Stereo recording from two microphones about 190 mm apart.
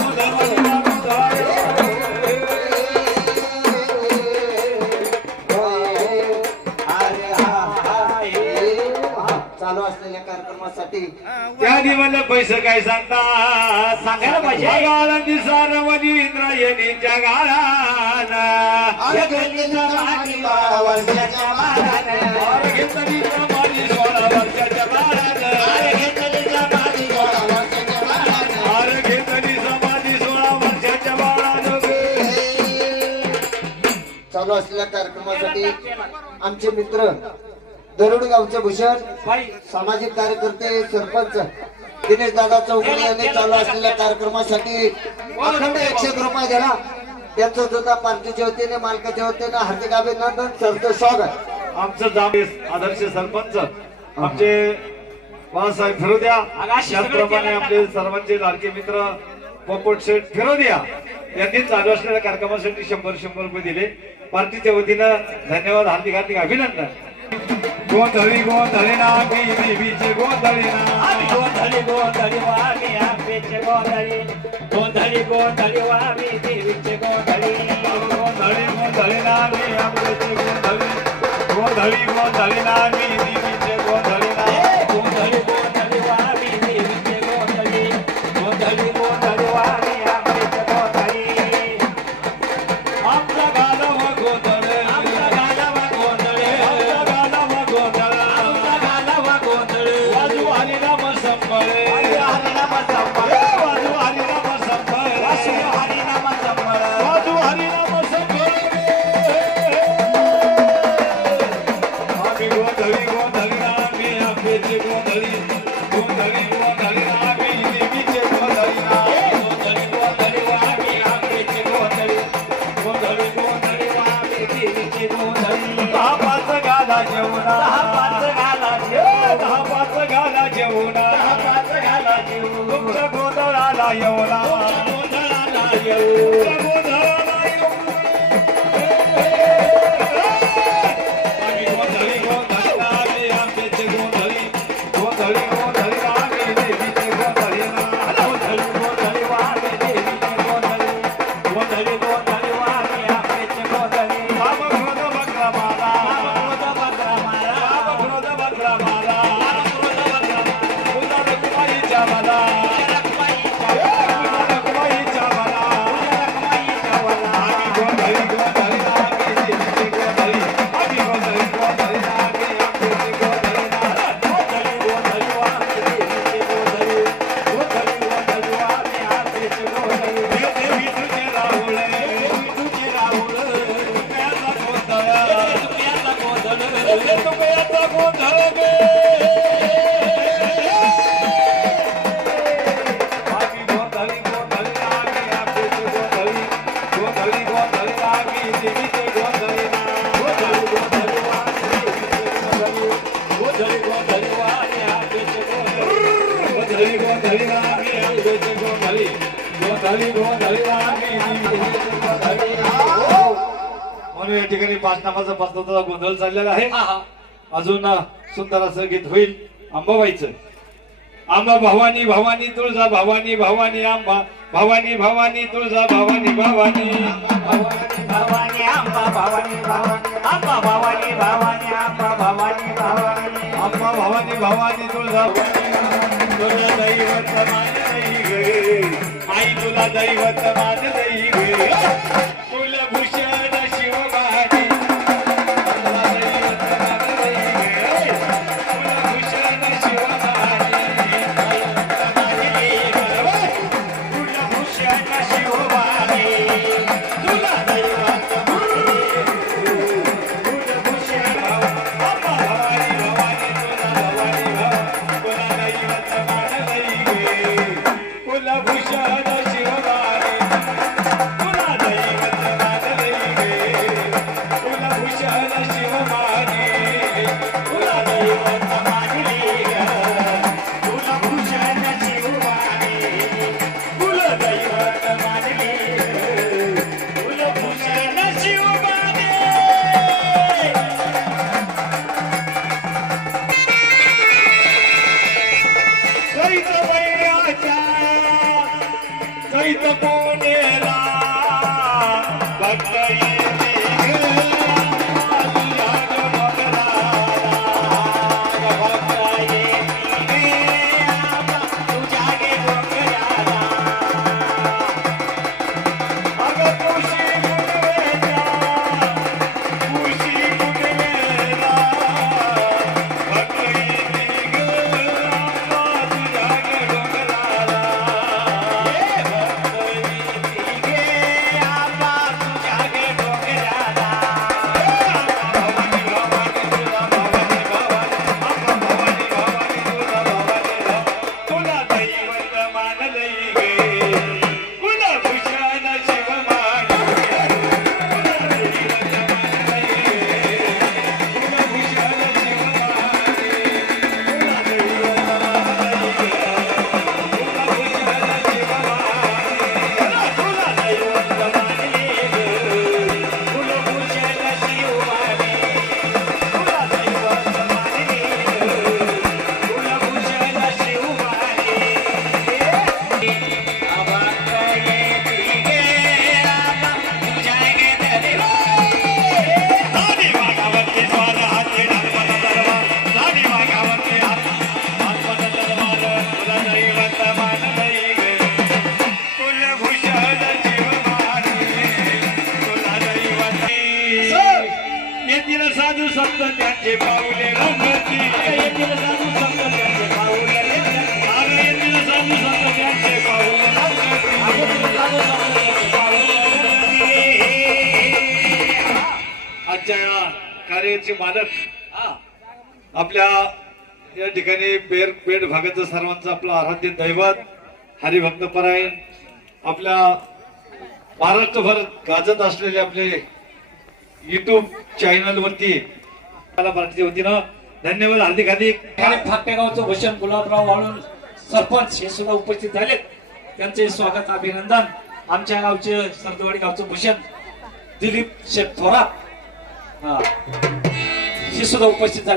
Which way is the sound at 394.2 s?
65° right (ahead or behind).